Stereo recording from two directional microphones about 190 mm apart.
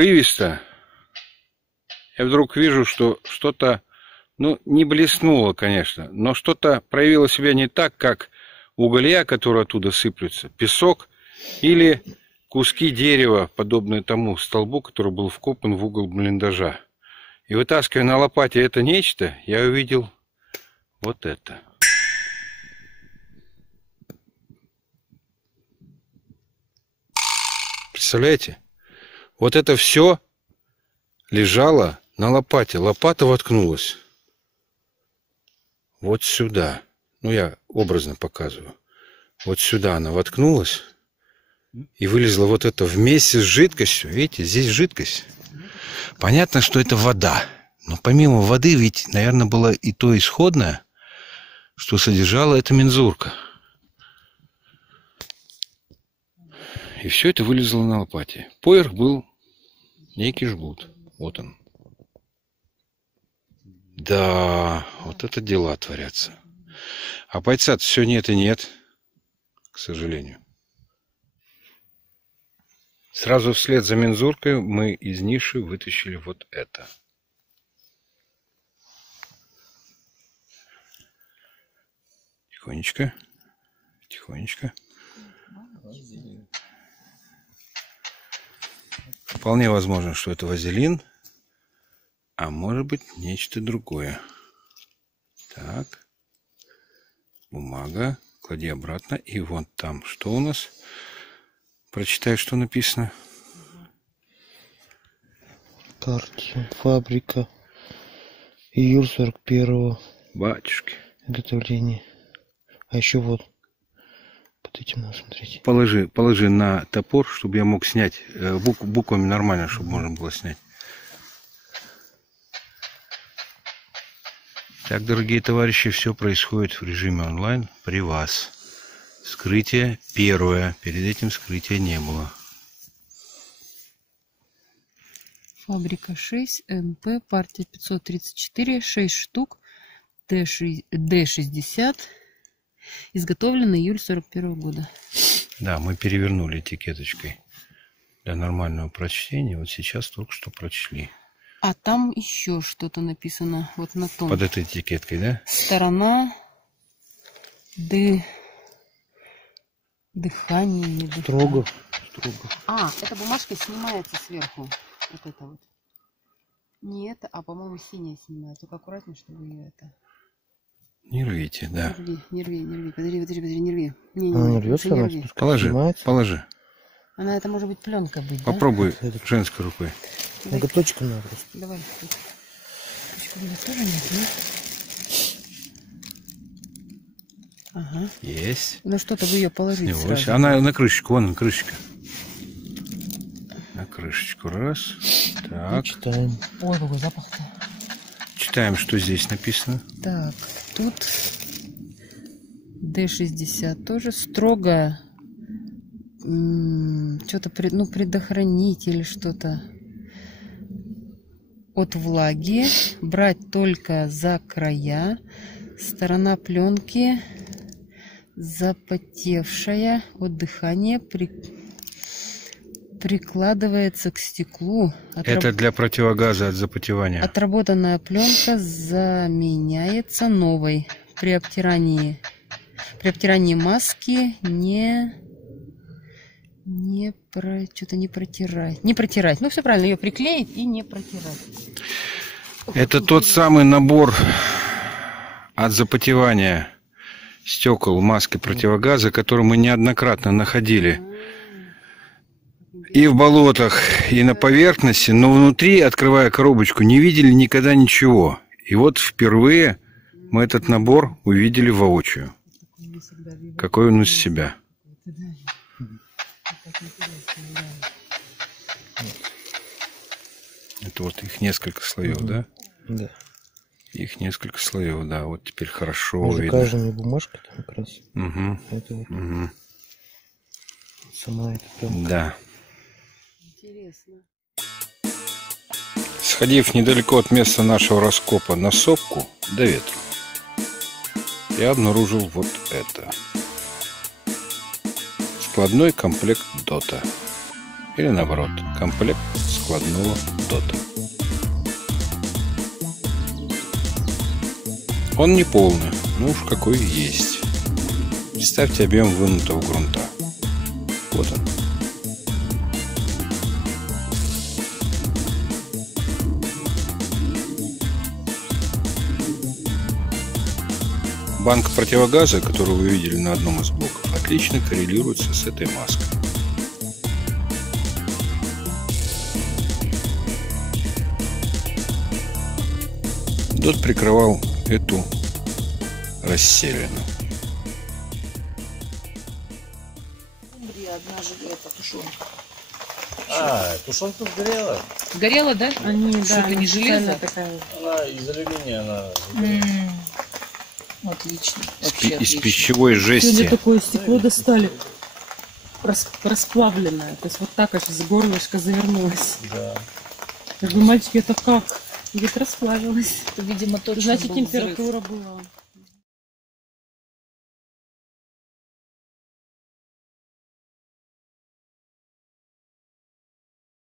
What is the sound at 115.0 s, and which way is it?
Speech, 30° right (ahead or behind).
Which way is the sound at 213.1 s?
80° left.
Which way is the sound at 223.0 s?
75° left (ahead or behind).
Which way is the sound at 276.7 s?
25° right (ahead or behind).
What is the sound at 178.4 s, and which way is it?
Speech, centre (ahead or behind).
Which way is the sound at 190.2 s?
5° left (ahead or behind).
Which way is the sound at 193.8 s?
5° left (ahead or behind).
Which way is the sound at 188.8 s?
65° left (ahead or behind).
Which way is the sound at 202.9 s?
60° left (ahead or behind).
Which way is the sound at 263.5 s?
10° left (ahead or behind).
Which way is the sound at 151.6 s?
55° left (ahead or behind).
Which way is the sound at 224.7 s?
50° left (ahead or behind).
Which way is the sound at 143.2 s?
90° left.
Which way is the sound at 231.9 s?
15° left (ahead or behind).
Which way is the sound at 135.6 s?
60° left (ahead or behind).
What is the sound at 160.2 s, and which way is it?
Speech, 50° left (ahead or behind).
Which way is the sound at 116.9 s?
15° left (ahead or behind).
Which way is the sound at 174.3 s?
15° right (ahead or behind).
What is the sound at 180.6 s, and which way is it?
Speech, 40° right (ahead or behind).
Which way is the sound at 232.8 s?
90° left.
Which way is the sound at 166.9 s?
20° left (ahead or behind).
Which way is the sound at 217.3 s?
50° left (ahead or behind).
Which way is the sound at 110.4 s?
15° left (ahead or behind).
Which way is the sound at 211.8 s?
60° left (ahead or behind).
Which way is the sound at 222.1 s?
90° left.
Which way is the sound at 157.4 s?
50° left (ahead or behind).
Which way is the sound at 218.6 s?
60° left (ahead or behind).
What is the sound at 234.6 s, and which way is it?
Speech, 90° left.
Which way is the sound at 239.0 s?
55° left (ahead or behind).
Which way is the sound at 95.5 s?
Centre (ahead or behind).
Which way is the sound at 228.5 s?
55° left (ahead or behind).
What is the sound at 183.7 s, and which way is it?
Speech, 50° left (ahead or behind).